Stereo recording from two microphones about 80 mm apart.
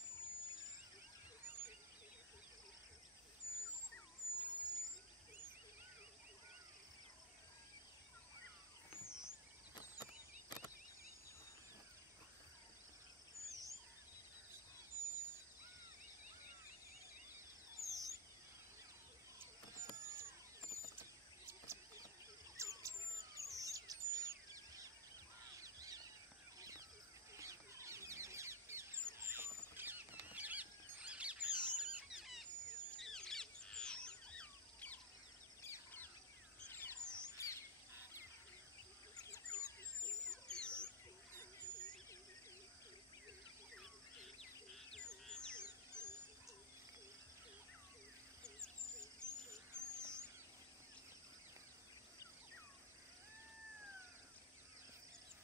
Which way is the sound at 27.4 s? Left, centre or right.
Right.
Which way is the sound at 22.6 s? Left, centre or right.
Right.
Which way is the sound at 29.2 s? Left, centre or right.
Right.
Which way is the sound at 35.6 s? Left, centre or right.
Left.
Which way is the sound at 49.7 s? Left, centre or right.
Right.